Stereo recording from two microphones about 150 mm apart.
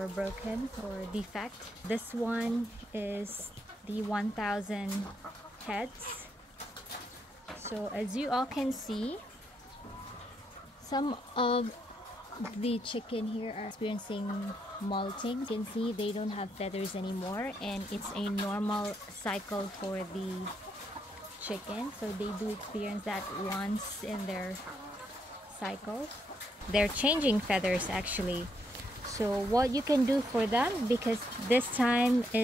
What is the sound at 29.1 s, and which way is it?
Speech, 20° right (ahead or behind).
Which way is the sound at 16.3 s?
45° left (ahead or behind).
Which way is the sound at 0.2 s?
5° right (ahead or behind).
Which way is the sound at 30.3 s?
10° right (ahead or behind).